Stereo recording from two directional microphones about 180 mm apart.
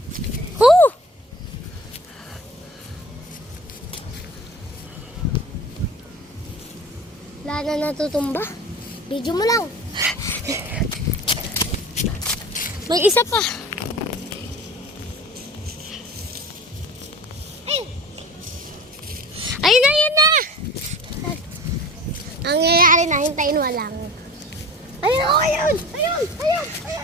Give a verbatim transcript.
ฮู้wala na natutumba. Video mo lang. May isa pa. Ayun na, ayun na. Ang nangyayari na, hintayin mo lang. Ayun, oh, ayun, ayun, ayun, ayun.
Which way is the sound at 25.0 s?
25° right (ahead or behind).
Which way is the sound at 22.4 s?
65° right (ahead or behind).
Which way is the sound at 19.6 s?
Centre (ahead or behind).